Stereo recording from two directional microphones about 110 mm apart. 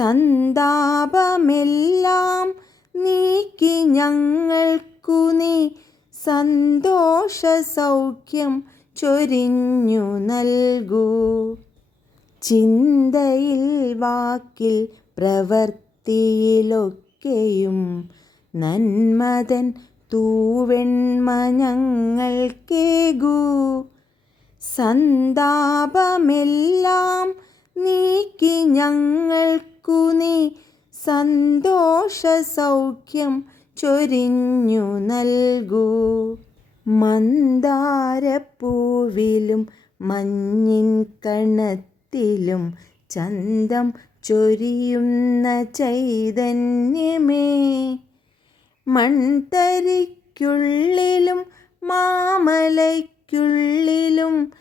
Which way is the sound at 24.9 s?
20° left (ahead or behind).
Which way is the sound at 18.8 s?
15° left (ahead or behind).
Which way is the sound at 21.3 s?
30° left (ahead or behind).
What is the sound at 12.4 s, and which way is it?
Speech, 35° left (ahead or behind).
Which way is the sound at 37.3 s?
30° left (ahead or behind).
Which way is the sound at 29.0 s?
15° left (ahead or behind).